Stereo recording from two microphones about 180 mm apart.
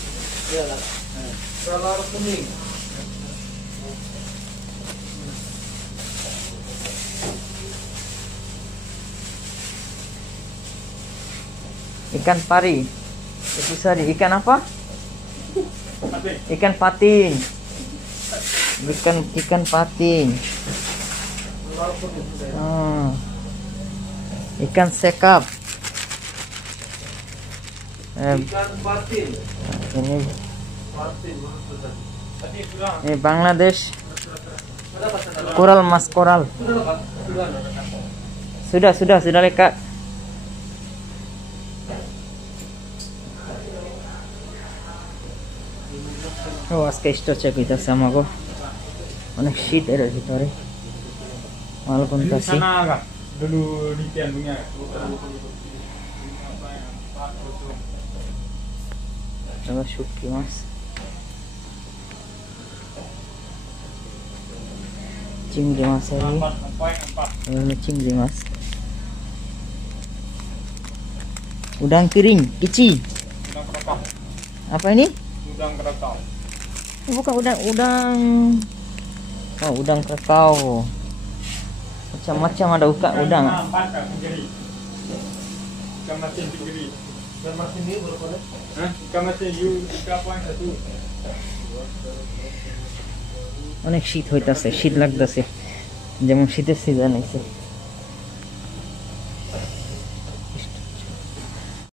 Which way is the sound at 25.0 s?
20° right (ahead or behind).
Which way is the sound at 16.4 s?
10° left (ahead or behind).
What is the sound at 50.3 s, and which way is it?
Speech, 30° left (ahead or behind).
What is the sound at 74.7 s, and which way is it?
Speech, 25° left (ahead or behind).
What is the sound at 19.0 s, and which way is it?
Speech, 30° left (ahead or behind).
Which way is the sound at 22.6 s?
35° left (ahead or behind).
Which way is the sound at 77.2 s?
10° left (ahead or behind).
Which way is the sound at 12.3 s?
10° left (ahead or behind).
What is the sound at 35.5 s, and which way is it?
Speech, 15° right (ahead or behind).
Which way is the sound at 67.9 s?
20° left (ahead or behind).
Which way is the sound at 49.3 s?
15° left (ahead or behind).